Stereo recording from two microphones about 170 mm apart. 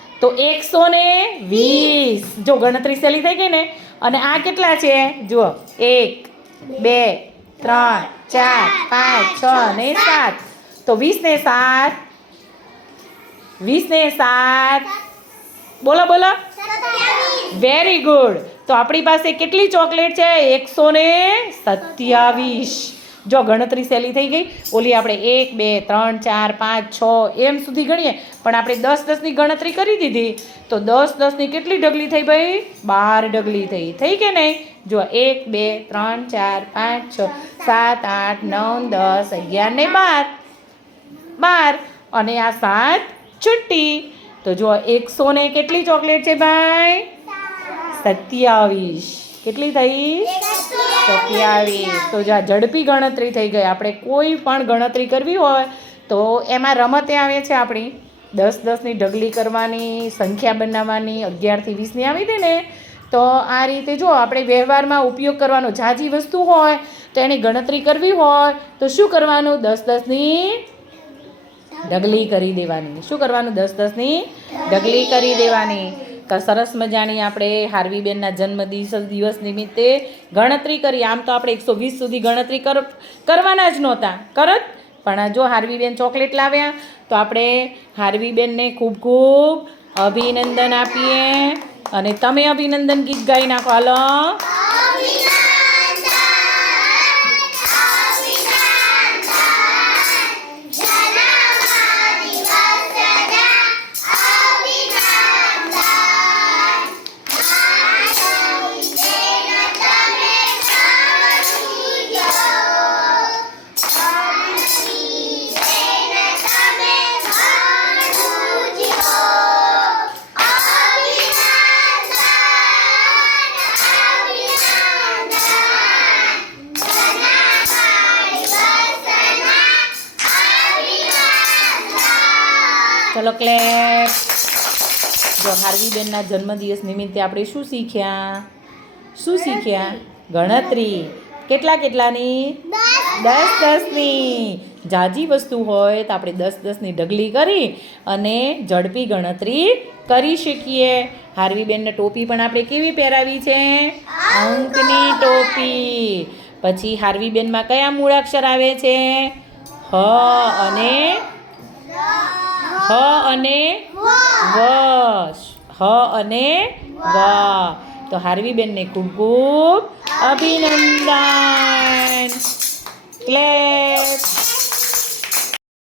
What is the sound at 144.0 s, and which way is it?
A woman's voice, 30° right (ahead or behind).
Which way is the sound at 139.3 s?
35° right (ahead or behind).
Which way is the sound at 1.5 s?
10° right (ahead or behind).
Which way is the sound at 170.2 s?
30° right (ahead or behind).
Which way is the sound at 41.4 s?
Centre (ahead or behind).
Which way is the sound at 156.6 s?
40° right (ahead or behind).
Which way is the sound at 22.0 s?
5° left (ahead or behind).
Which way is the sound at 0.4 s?
15° left (ahead or behind).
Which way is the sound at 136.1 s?
20° right (ahead or behind).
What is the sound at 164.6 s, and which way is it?
A woman's voice, 35° right (ahead or behind).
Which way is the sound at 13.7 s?
10° left (ahead or behind).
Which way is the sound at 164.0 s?
25° right (ahead or behind).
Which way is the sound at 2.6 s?
20° left (ahead or behind).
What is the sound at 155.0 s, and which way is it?
Child singing, 30° right (ahead or behind).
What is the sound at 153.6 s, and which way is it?
A woman's voice, 35° right (ahead or behind).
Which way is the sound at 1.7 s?
10° left (ahead or behind).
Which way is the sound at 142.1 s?
25° right (ahead or behind).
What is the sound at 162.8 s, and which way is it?
A woman's voice, 25° right (ahead or behind).